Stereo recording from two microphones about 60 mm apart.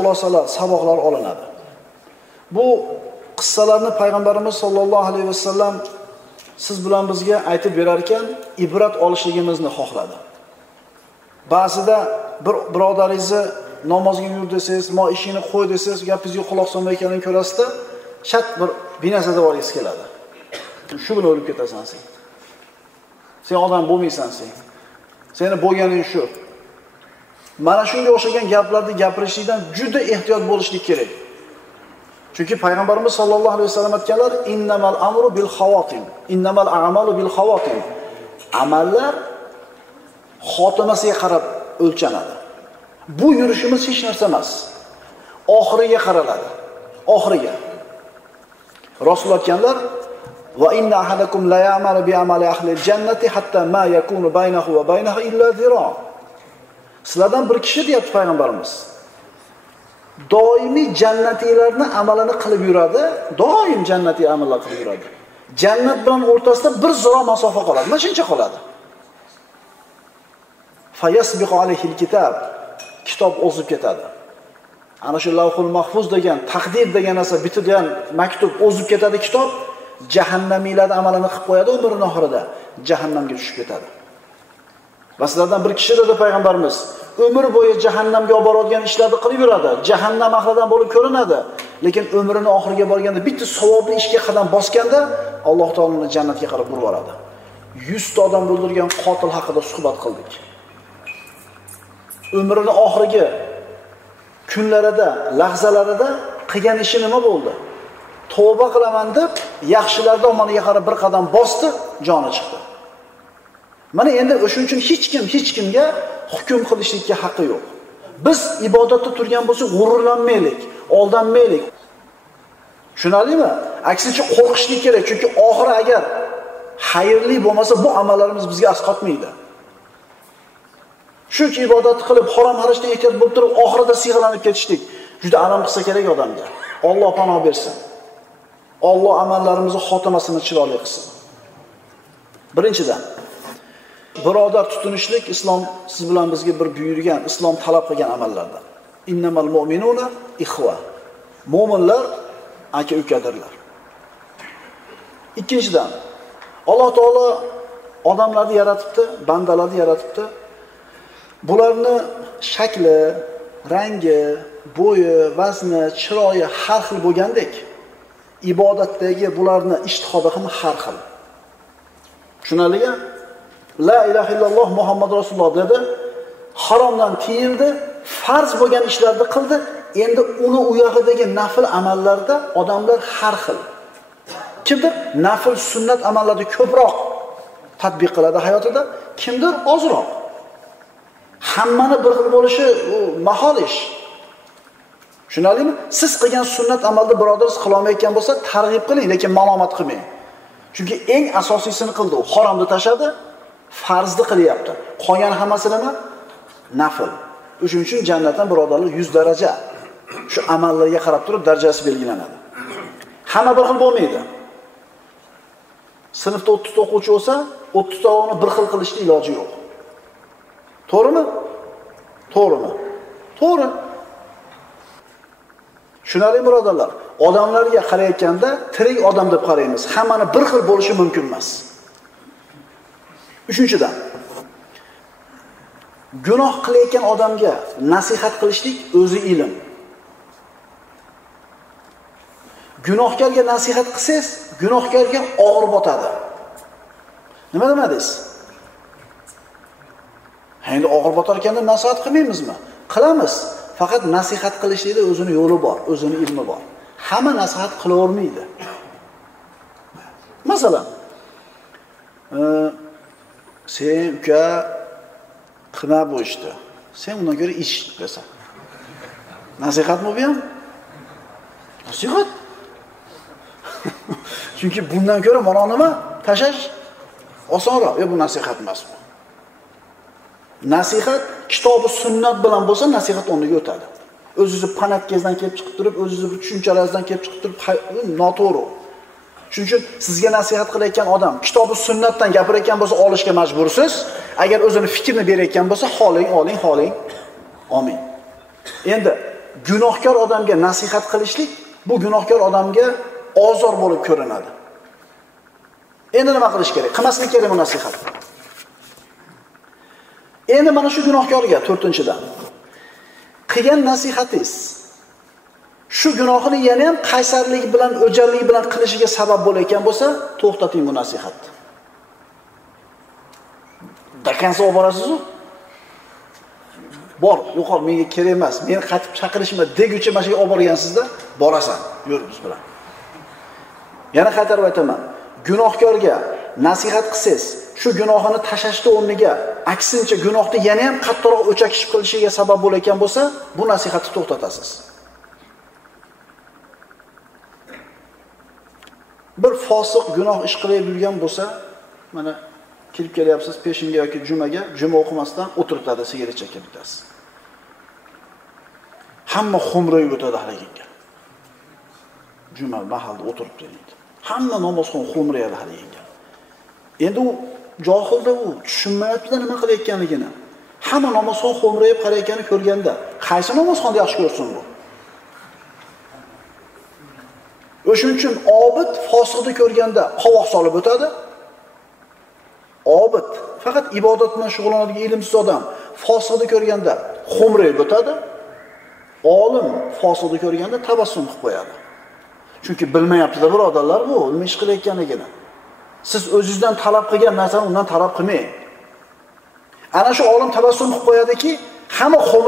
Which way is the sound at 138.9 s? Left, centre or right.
Centre.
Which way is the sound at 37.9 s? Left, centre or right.
Centre.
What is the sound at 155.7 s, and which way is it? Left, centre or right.
A man's voice, centre.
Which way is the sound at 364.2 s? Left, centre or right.
Centre.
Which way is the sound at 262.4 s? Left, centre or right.
Centre.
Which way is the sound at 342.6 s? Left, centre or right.
Left.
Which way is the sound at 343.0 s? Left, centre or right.
Left.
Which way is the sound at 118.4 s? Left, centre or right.
Centre.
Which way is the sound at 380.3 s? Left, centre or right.
Left.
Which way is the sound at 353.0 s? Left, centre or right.
Centre.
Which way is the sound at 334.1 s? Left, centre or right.
Centre.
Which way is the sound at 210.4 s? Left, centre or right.
Centre.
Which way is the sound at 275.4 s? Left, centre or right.
Centre.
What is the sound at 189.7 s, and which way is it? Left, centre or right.
A man's voice, centre.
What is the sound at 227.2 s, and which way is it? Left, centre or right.
A man's voice, centre.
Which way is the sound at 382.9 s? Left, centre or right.
Left.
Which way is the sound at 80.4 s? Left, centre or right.
Centre.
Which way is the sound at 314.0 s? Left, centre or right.
Left.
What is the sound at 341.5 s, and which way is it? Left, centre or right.
A man's voice, left.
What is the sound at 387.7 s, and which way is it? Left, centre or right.
A man's voice, right.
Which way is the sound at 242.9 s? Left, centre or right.
Centre.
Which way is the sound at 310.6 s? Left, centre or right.
Centre.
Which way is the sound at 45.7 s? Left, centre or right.
Centre.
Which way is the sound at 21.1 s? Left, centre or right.
Centre.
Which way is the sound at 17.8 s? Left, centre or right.
Centre.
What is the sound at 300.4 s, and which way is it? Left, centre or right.
A man's voice, centre.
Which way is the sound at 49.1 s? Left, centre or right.
Centre.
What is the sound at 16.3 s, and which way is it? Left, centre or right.
A man's voice, centre.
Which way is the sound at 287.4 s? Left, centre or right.
Centre.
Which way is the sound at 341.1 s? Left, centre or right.
Left.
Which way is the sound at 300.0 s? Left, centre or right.
Centre.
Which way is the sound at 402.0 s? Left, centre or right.
Centre.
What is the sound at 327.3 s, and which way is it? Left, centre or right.
A man's voice, centre.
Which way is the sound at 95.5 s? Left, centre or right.
Centre.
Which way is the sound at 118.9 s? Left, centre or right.
Centre.